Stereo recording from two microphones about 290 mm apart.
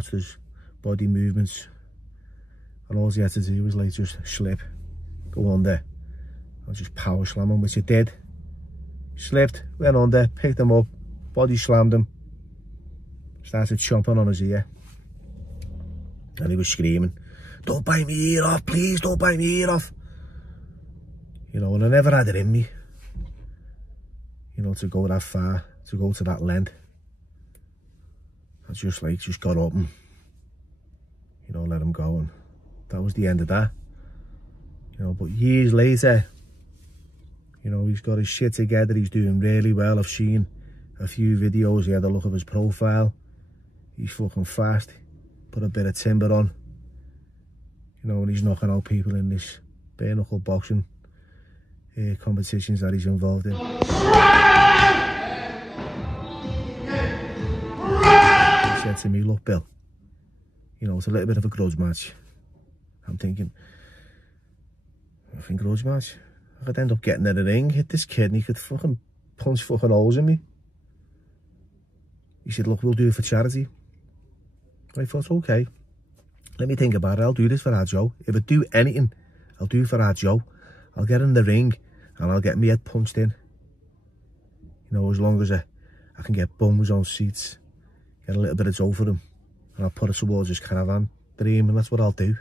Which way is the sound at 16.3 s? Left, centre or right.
Centre.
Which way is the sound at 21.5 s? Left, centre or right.
Centre.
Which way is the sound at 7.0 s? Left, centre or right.
Centre.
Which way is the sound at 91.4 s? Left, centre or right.
Centre.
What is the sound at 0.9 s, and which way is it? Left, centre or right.
Speech, centre.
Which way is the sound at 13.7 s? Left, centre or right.
Centre.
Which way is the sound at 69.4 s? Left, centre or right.
Centre.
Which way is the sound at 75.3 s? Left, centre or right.
Centre.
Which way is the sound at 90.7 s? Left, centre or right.
Left.